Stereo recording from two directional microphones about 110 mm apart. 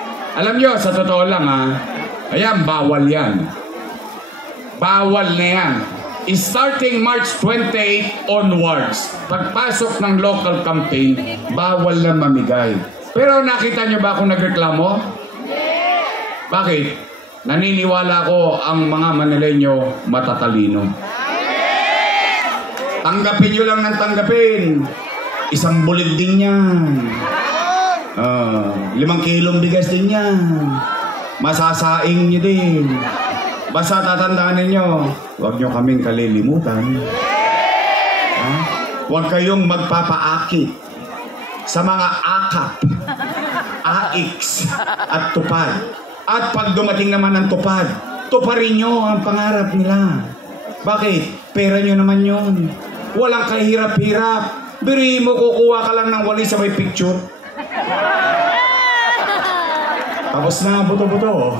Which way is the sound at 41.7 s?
45° right (ahead or behind).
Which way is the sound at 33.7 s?
45° right (ahead or behind).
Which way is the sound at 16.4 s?
40° right (ahead or behind).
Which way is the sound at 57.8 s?
15° left (ahead or behind).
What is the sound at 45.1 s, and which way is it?
A man's voice, 40° right (ahead or behind).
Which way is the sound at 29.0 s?
40° right (ahead or behind).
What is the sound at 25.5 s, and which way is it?
A man's voice, 40° right (ahead or behind).